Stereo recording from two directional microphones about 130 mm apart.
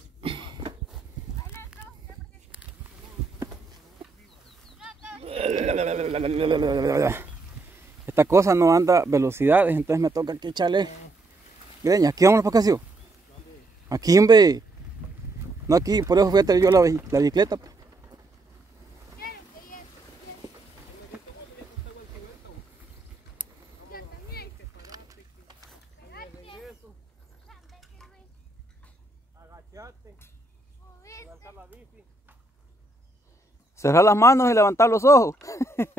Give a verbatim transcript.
Esta cosa no anda velocidades, entonces me toca aquí echarle greña. Aquí vamos para acá, aquí, hombre. No aquí, por eso fui a traer yo la, la bicicleta. Cerrar las manos y levantar los ojos.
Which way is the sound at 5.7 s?
60° right (ahead or behind).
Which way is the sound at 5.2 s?
50° right (ahead or behind).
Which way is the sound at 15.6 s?
25° right (ahead or behind).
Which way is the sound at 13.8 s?
25° right (ahead or behind).